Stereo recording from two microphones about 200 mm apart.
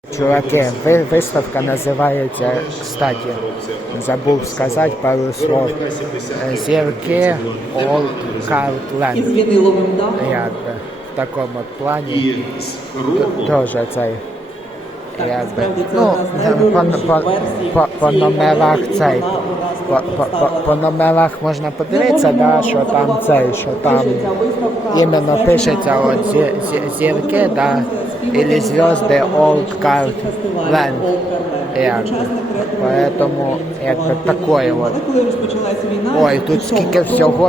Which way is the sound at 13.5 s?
5° left (ahead or behind).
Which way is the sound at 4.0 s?
10° left (ahead or behind).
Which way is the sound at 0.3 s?
10° left (ahead or behind).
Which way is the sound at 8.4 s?
10° right (ahead or behind).